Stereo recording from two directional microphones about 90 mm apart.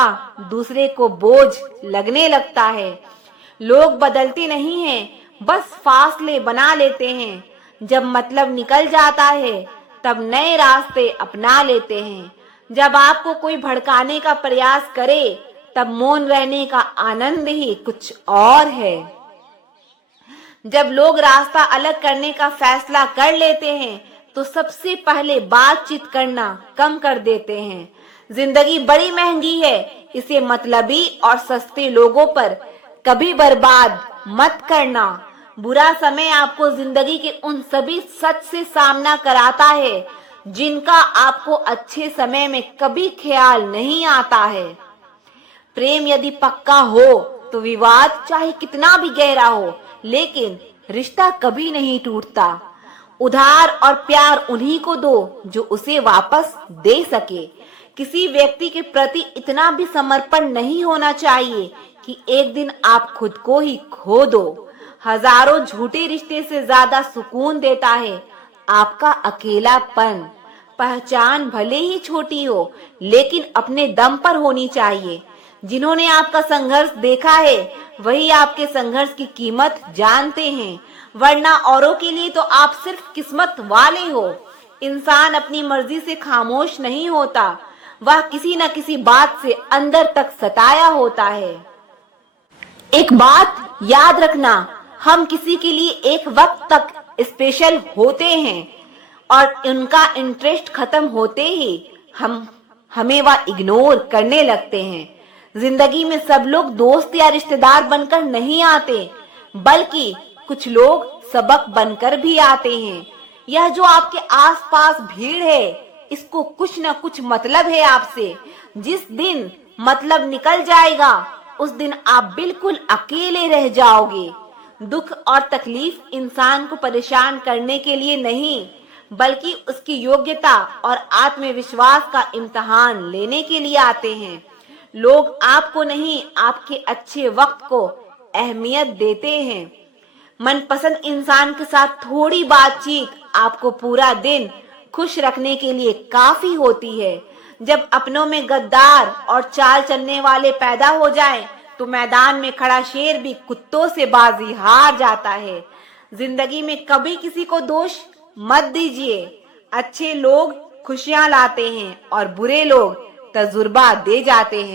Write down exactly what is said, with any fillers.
दूसरे को बोझ लगने लगता है। लोग बदलते नहीं हैं, बस फासले बना लेते हैं। जब मतलब निकल जाता है तब नए रास्ते अपना लेते हैं। जब आपको कोई भड़काने का प्रयास करे तब मौन रहने का आनंद ही कुछ और है। जब लोग रास्ता अलग करने का फैसला कर लेते हैं तो सबसे पहले बातचीत करना कम कर देते हैं। जिंदगी बड़ी महंगी है, इसे मतलबी और सस्ते लोगों पर कभी बर्बाद मत करना। बुरा समय आपको जिंदगी के उन सभी सच से सामना कराता है जिनका आपको अच्छे समय में कभी ख्याल नहीं आता है। प्रेम यदि पक्का हो तो विवाद चाहे कितना भी गहरा हो, लेकिन रिश्ता कभी नहीं टूटता। उधार और प्यार उन्हीं को दो जो उसे वापस दे सके। किसी व्यक्ति के प्रति इतना भी समर्पण नहीं होना चाहिए कि एक दिन आप खुद को ही खो दो। हजारों झूठे रिश्ते से ज्यादा सुकून देता है आपका अकेलापन। पहचान भले ही छोटी हो, लेकिन अपने दम पर होनी चाहिए। जिन्होंने आपका संघर्ष देखा है वही आपके संघर्ष की कीमत जानते हैं, वरना औरों के लिए तो आप सिर्फ किस्मत वाले हो। इंसान अपनी मर्जी से खामोश नहीं होता, वह किसी न किसी बात से अंदर तक सताया होता है। एक बात याद रखना, हम किसी के लिए एक वक्त तक स्पेशल होते हैं और उनका इंटरेस्ट खत्म होते ही हम हमें वह इग्नोर करने लगते हैं। जिंदगी में सब लोग दोस्त या रिश्तेदार बनकर नहीं आते, बल्कि कुछ लोग सबक बनकर भी आते हैं। यह जो आपके आसपास भीड़ है, इसको कुछ न कुछ मतलब है आपसे। जिस दिन मतलब निकल जाएगा उस दिन आप बिल्कुल अकेले रह जाओगे। दुख और तकलीफ इंसान को परेशान करने के लिए नहीं, बल्कि उसकी योग्यता और आत्मविश्वास का इम्तिहान लेने के लिए आते हैं। लोग आपको नहीं, आपके अच्छे वक्त को अहमियत देते हैं। मनपसंद इंसान के साथ थोड़ी बातचीत आपको पूरा दिन खुश रखने के लिए काफी होती है। जब अपनों में गद्दार और चाल चलने वाले पैदा हो जाएं, तो मैदान में खड़ा शेर भी कुत्तों से बाजी हार जाता है। जिंदगी में कभी किसी को दोष मत दीजिए। अच्छे लोग खुशियां लाते हैं और बुरे लोग तजुर्बा दे जाते हैं।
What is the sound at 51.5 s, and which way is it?
A woman's voice, 50° right (ahead or behind).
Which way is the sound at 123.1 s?
30° right (ahead or behind).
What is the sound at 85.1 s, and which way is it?
A woman's voice, 20° right (ahead or behind).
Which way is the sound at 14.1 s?
10° right (ahead or behind).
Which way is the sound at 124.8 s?
10° right (ahead or behind).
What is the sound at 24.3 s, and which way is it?
A woman's voice, 10° right (ahead or behind).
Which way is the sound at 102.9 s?
35° right (ahead or behind).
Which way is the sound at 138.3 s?
30° right (ahead or behind).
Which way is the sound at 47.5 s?
25° right (ahead or behind).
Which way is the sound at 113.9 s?
30° right (ahead or behind).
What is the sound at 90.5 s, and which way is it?
A woman's voice, 40° right (ahead or behind).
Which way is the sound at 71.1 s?
30° right (ahead or behind).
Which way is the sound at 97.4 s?
30° right (ahead or behind).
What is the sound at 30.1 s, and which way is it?
A woman's voice, 25° right (ahead or behind).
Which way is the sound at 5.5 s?
5° right (ahead or behind).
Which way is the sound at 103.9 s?
25° right (ahead or behind).